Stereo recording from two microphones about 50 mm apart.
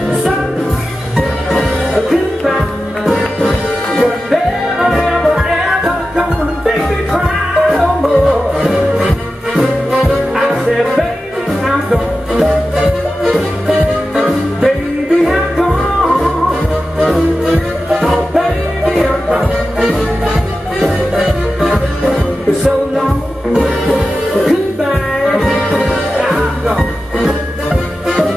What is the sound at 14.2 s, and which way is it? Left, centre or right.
Music, centre.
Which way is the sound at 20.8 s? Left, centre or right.
Centre.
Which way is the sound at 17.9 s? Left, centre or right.
Centre.